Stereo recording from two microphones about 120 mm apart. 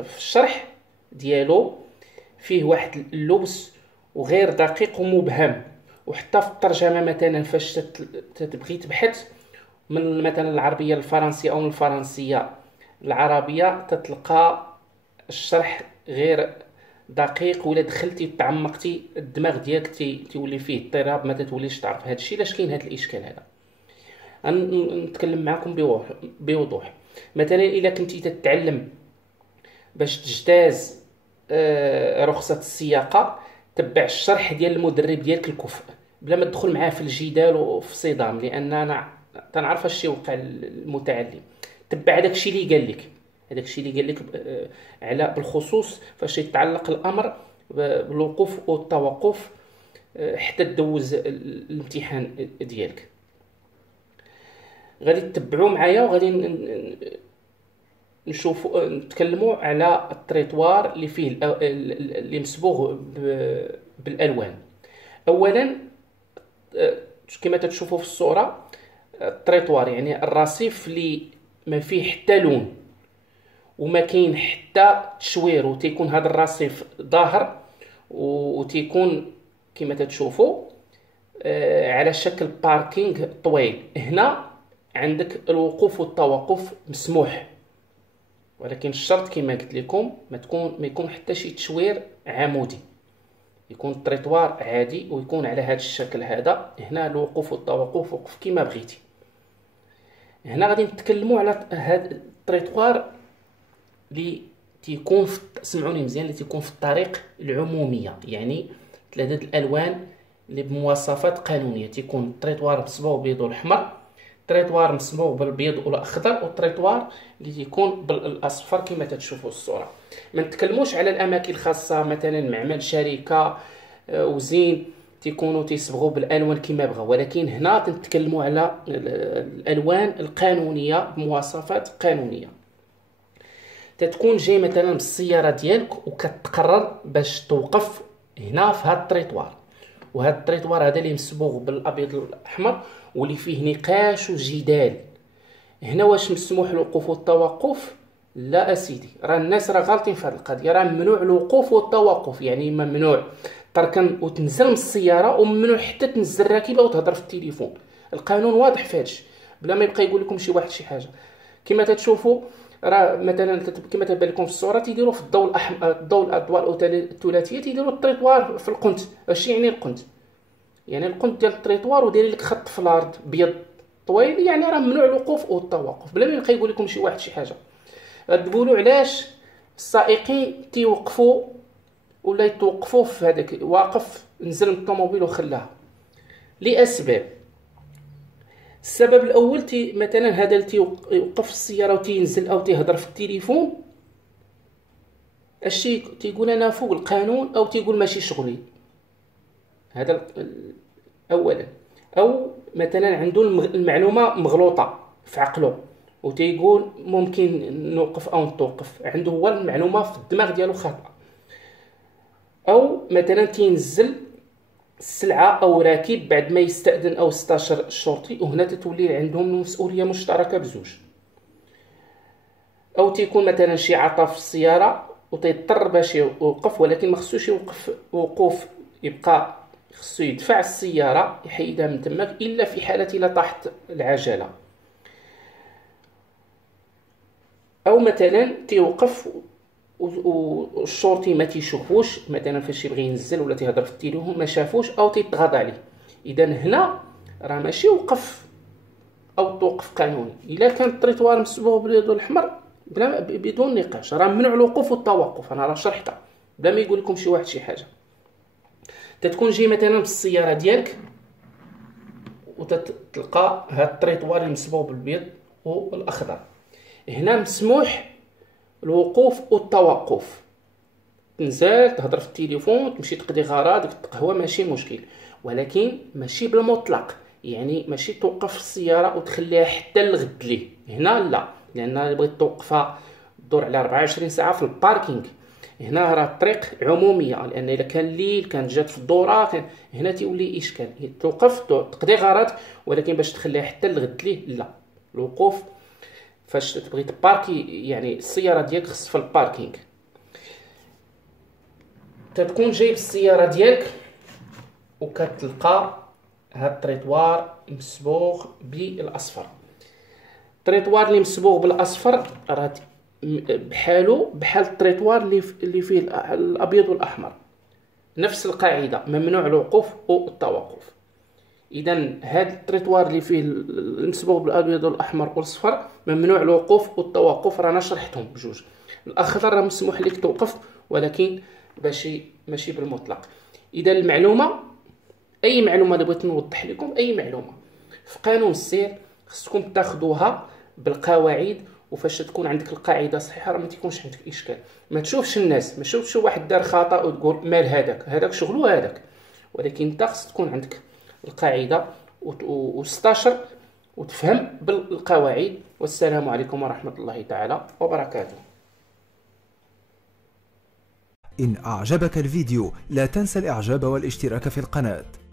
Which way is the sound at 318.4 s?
35° right (ahead or behind).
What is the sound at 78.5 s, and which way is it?
Speech, 45° right (ahead or behind).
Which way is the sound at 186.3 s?
50° right (ahead or behind).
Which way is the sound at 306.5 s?
45° right (ahead or behind).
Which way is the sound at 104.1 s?
45° right (ahead or behind).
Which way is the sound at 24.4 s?
45° right (ahead or behind).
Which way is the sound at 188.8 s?
45° right (ahead or behind).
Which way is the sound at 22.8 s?
50° right (ahead or behind).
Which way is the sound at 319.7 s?
35° right (ahead or behind).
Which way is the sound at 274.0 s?
35° right (ahead or behind).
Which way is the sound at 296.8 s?
40° right (ahead or behind).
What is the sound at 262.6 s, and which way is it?
Speech, 85° right.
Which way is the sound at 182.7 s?
35° right (ahead or behind).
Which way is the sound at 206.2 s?
50° right (ahead or behind).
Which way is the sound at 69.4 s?
45° right (ahead or behind).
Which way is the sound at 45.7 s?
45° right (ahead or behind).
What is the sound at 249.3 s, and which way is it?
Speech, 35° right (ahead or behind).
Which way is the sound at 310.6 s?
40° right (ahead or behind).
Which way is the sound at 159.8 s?
40° right (ahead or behind).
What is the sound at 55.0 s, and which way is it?
Speech, 45° right (ahead or behind).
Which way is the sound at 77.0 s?
45° right (ahead or behind).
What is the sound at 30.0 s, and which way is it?
Speech, 40° right (ahead or behind).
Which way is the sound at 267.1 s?
40° right (ahead or behind).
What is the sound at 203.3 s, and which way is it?
Speech, 45° right (ahead or behind).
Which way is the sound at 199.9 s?
40° right (ahead or behind).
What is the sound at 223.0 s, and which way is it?
Speech, 40° right (ahead or behind).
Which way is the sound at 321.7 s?
35° right (ahead or behind).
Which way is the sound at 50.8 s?
45° right (ahead or behind).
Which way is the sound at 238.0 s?
55° right (ahead or behind).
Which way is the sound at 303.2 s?
50° right (ahead or behind).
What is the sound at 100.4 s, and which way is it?
Speech, 45° right (ahead or behind).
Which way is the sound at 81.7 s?
45° right (ahead or behind).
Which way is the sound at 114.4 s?
70° right (ahead or behind).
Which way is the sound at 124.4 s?
45° right (ahead or behind).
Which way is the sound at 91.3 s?
45° right (ahead or behind).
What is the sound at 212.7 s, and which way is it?
Speech, 45° right (ahead or behind).